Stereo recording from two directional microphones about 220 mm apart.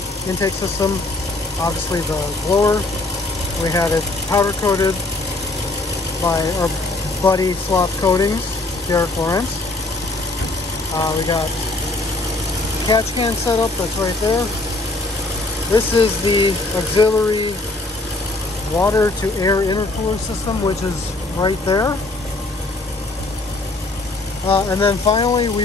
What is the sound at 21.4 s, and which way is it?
Speech, 20° left (ahead or behind).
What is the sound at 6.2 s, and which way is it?
Speech, 15° left (ahead or behind).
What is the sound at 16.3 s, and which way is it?
Speech, 20° left (ahead or behind).